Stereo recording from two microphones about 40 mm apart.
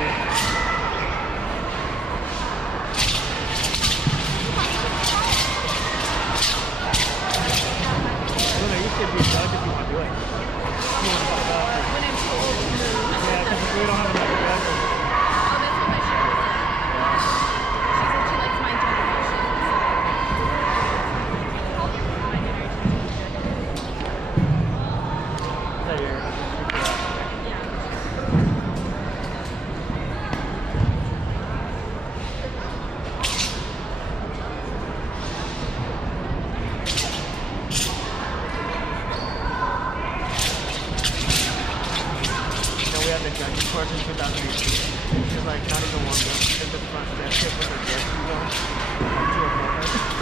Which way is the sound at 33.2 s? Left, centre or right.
Centre.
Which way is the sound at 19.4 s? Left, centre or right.
Centre.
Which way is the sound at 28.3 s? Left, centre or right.
Centre.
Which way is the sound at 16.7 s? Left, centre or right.
Left.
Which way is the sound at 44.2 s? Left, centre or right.
Centre.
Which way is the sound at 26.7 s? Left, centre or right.
Centre.